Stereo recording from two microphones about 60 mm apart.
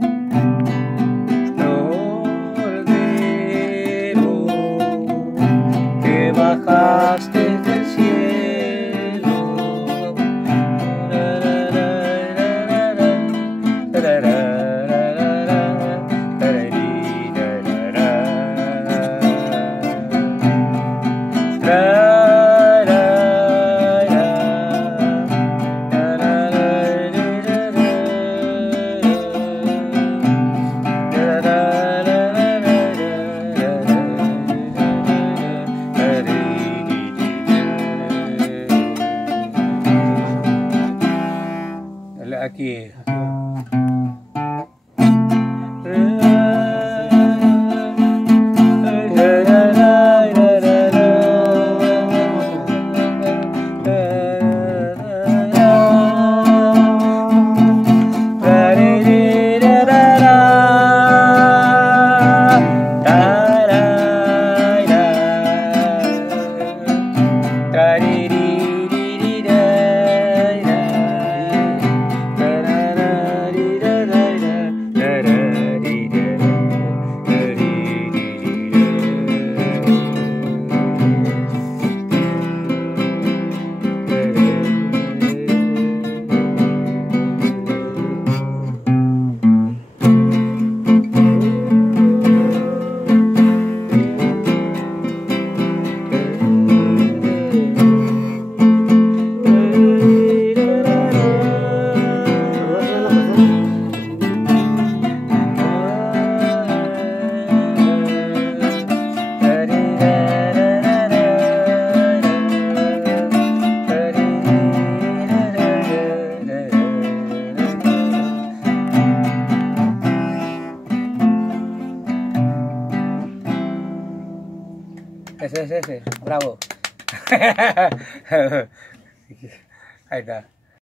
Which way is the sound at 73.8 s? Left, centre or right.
Left.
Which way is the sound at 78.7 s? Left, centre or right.
Left.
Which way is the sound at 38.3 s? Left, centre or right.
Centre.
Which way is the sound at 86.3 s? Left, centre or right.
Left.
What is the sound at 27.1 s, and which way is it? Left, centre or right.
Music, left.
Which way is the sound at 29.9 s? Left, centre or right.
Centre.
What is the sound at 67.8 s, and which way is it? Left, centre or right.
Music, centre.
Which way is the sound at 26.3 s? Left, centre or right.
Centre.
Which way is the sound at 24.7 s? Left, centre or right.
Left.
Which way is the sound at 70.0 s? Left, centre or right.
Centre.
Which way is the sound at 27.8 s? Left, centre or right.
Centre.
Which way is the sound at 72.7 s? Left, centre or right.
Centre.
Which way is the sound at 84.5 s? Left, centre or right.
Left.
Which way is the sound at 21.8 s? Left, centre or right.
Centre.